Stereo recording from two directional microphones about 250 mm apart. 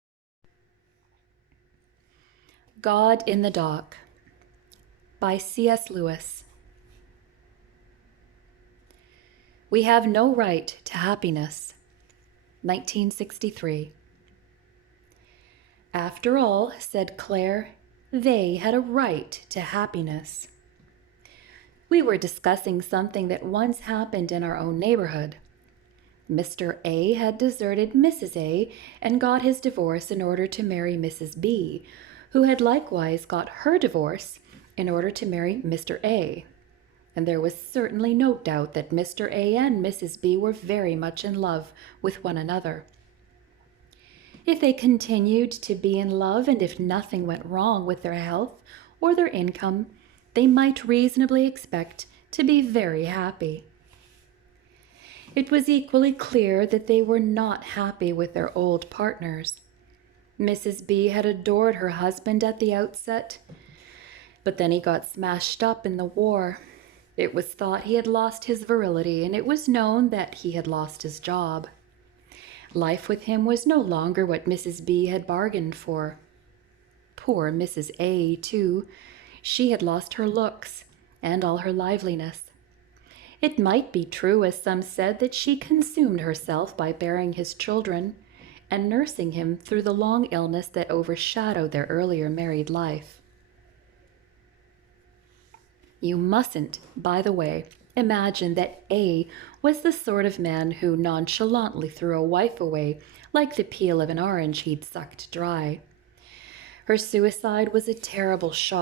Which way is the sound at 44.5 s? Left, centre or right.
Right.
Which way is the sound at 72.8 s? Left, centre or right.
Right.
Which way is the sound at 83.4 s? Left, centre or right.
Right.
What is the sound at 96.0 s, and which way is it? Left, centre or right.
A woman's voice, right.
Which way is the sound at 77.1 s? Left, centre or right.
Right.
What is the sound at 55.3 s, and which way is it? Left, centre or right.
A woman's voice, right.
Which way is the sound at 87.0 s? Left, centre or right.
Right.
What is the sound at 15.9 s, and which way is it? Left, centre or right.
A woman's voice, right.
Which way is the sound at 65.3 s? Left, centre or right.
Right.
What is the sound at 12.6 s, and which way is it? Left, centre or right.
A woman's voice, right.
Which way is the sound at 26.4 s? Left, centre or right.
Right.